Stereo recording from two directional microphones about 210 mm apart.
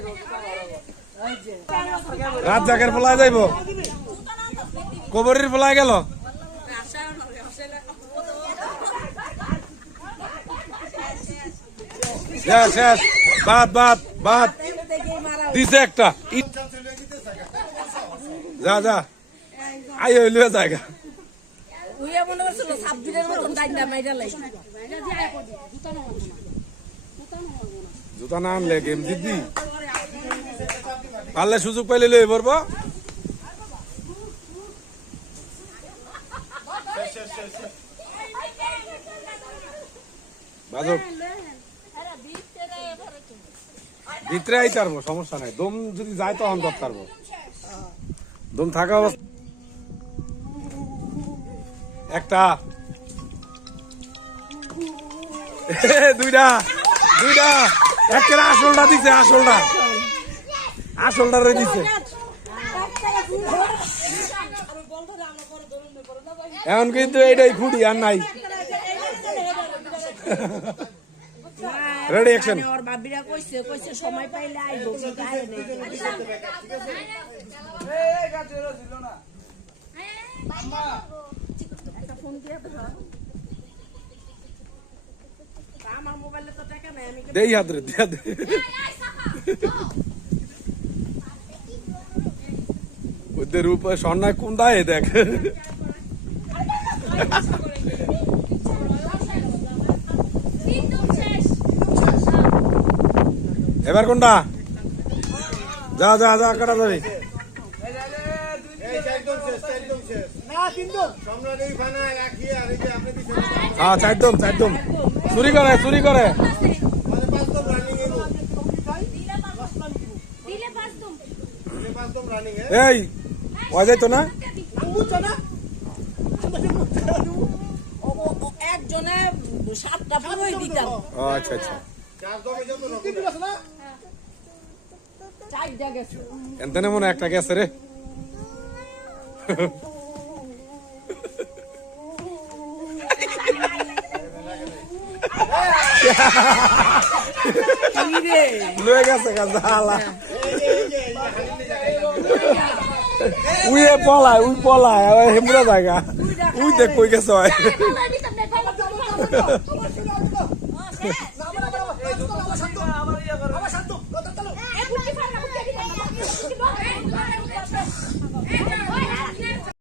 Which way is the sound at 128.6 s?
35° left (ahead or behind).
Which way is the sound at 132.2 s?
45° right (ahead or behind).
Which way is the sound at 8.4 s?
55° left (ahead or behind).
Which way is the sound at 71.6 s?
40° left (ahead or behind).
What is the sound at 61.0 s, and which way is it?
Speech, 10° left (ahead or behind).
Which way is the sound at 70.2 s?
5° left (ahead or behind).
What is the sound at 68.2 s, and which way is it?
Chatter, 35° left (ahead or behind).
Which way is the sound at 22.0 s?
50° right (ahead or behind).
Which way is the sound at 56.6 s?
55° left (ahead or behind).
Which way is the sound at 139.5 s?
5° left (ahead or behind).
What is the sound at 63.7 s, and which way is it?
Snake, 25° left (ahead or behind).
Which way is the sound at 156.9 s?
Centre (ahead or behind).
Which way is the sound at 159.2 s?
5° left (ahead or behind).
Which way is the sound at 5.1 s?
Centre (ahead or behind).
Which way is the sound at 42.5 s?
5° left (ahead or behind).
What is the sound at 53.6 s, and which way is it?
Music, 25° right (ahead or behind).